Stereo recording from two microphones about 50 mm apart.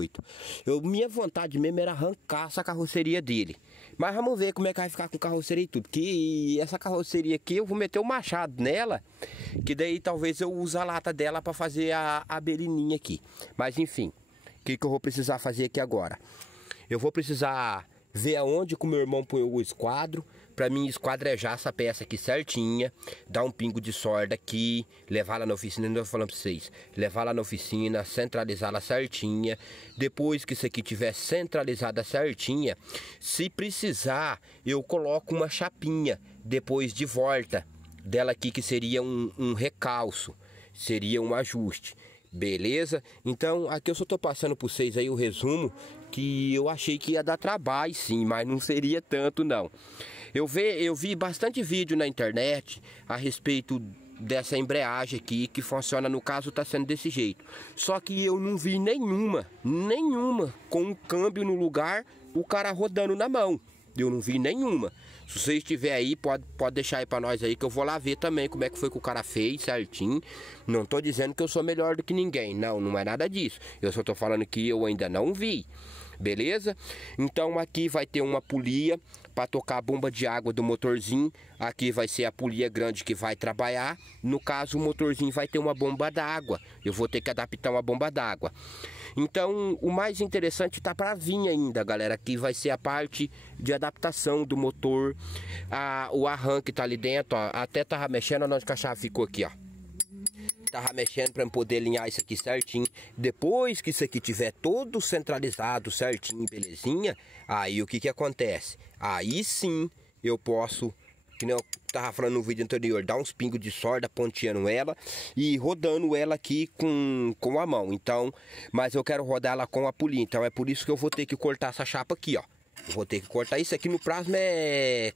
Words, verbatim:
Eu, minha vontade mesmo era arrancar essa carroceria dele. Mas vamos ver como é que vai ficar com carroceria e tudo. Que essa carroceria aqui eu vou meter o machado nela, que daí talvez eu use a lata dela para fazer a, a belininha aqui. Mas enfim, o que, que eu vou precisar fazer aqui agora? Eu vou precisar ver aonde que o meu irmão põe o esquadro, para mim esquadrejar essa peça aqui certinha, dar um pingo de solda aqui, levar lá na oficina, não tô falando pra vocês, levar lá na oficina, centralizá-la certinha. Depois que isso aqui tiver centralizada certinha, se precisar, eu coloco uma chapinha depois de volta dela aqui, que seria um, um recalço, seria um ajuste. Beleza? Então aqui eu só tô passando para vocês aí o resumo, que eu achei que ia dar trabalho sim, mas não seria tanto não. Eu vi, eu vi bastante vídeo na internet a respeito dessa embreagem aqui, que funciona, no caso tá sendo desse jeito. Só que eu não vi nenhuma, nenhuma com um câmbio no lugar, o cara rodando na mão. Eu não vi nenhuma. Se você estiver aí, pode, pode deixar aí pra nós aí, que eu vou lá ver também como é que foi que o cara fez certinho. Não tô dizendo que eu sou melhor do que ninguém, não, não é nada disso. Eu só tô falando que eu ainda não vi. Beleza? Então aqui vai ter uma polia para tocar a bomba de água do motorzinho. Aqui vai ser a polia grande que vai trabalhar. No caso, o motorzinho vai ter uma bomba d'água. Eu vou ter que adaptar uma bomba d'água. Então o mais interessante tá para vir ainda, galera. Aqui vai ser a parte de adaptação do motor. a, O arranque tá ali dentro, ó. Até tava mexendo, onde a chave ficou aqui, ó. Tava mexendo para poder alinhar isso aqui certinho. Depois que isso aqui tiver todo centralizado certinho, belezinha, aí o que que acontece? Aí sim eu posso, que nem eu tava falando no vídeo anterior, dar uns pingos de solda ponteando ela e rodando ela aqui com, com a mão. Então, mas eu quero rodar ela com a polia. Então é por isso que eu vou ter que cortar essa chapa aqui, ó. Eu vou ter que cortar isso aqui no prazo é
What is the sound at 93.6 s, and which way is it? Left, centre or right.
Speech, left.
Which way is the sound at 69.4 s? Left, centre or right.
Centre.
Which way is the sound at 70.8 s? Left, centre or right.
Left.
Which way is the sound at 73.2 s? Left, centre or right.
Centre.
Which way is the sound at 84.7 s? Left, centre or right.
Left.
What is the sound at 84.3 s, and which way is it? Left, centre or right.
Speech, centre.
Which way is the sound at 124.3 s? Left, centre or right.
Left.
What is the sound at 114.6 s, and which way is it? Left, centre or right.
Speech, centre.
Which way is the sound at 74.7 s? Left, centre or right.
Centre.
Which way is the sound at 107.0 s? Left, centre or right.
Centre.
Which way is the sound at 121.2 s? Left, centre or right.
Left.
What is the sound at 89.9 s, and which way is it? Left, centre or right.
Speech, centre.